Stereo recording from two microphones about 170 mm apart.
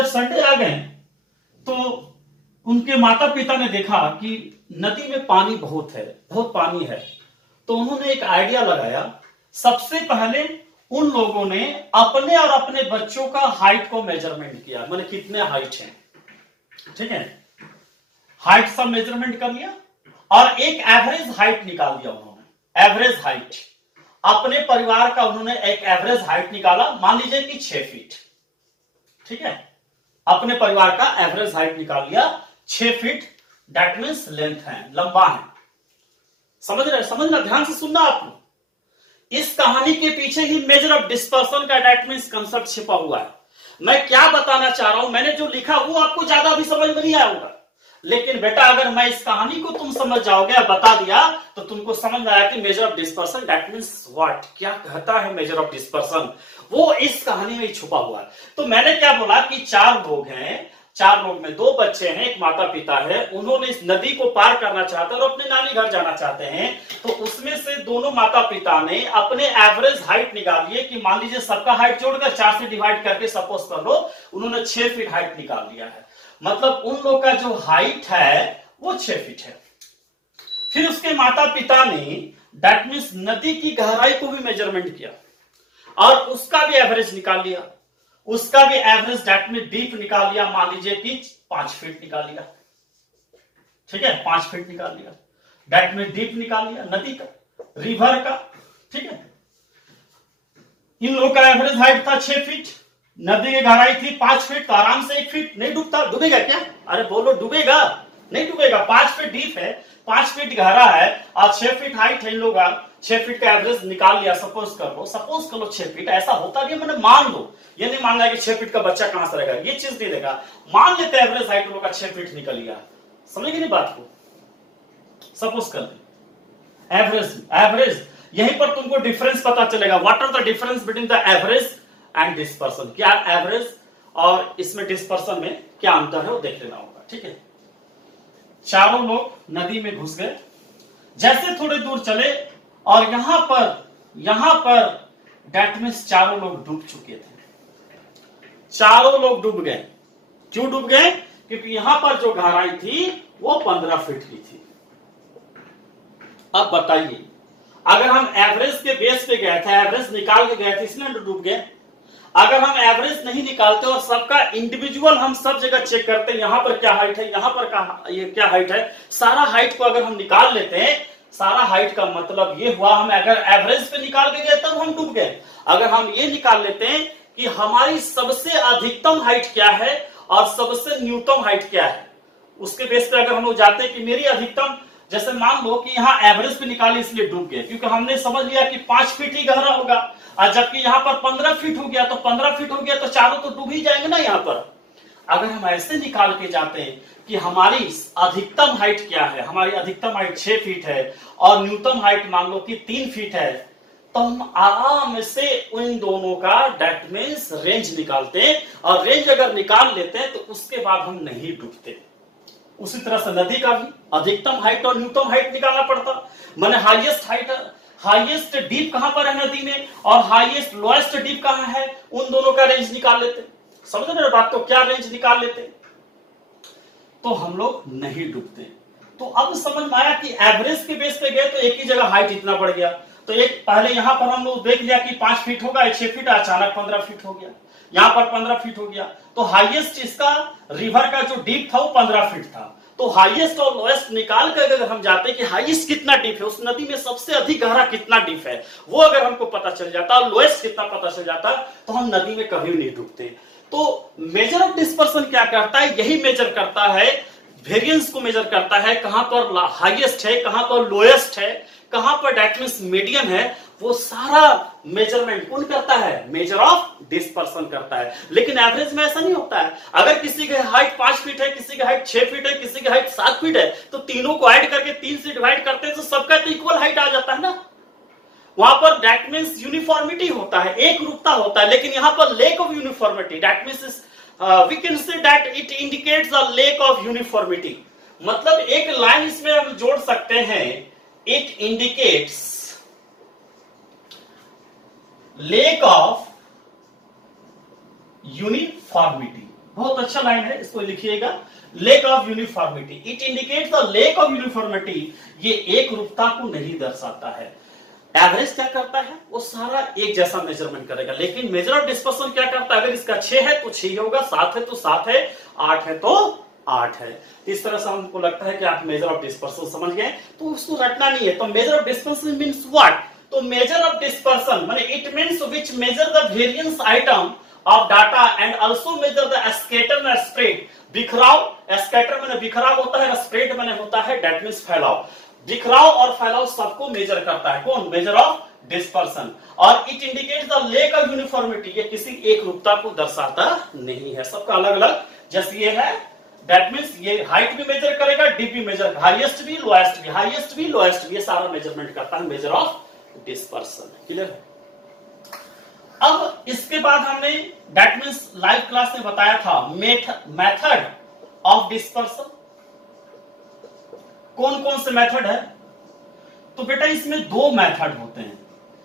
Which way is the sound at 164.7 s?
5° right (ahead or behind).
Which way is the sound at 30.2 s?
15° right (ahead or behind).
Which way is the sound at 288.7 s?
Centre (ahead or behind).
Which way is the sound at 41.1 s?
Centre (ahead or behind).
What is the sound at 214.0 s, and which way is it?
A man's voice, 25° right (ahead or behind).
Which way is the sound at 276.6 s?
10° left (ahead or behind).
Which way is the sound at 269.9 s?
5° left (ahead or behind).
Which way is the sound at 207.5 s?
20° right (ahead or behind).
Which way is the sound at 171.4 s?
5° right (ahead or behind).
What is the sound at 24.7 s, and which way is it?
Speech, centre (ahead or behind).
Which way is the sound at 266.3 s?
20° right (ahead or behind).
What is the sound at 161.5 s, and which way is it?
Speech, 35° left (ahead or behind).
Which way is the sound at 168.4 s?
10° left (ahead or behind).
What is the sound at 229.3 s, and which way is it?
Speech, 20° right (ahead or behind).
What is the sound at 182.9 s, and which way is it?
Speech, 15° right (ahead or behind).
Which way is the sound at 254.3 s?
20° right (ahead or behind).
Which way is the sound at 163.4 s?
30° left (ahead or behind).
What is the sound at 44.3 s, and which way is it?
Speech, 5° left (ahead or behind).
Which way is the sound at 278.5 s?
10° left (ahead or behind).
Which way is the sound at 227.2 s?
15° right (ahead or behind).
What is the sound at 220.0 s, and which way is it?
Speech, 10° right (ahead or behind).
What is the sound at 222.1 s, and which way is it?
A man's voice, 20° right (ahead or behind).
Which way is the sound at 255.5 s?
Centre (ahead or behind).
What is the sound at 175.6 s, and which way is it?
Speech, 20° right (ahead or behind).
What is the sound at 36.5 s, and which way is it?
Speech, 20° right (ahead or behind).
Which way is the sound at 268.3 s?
5° right (ahead or behind).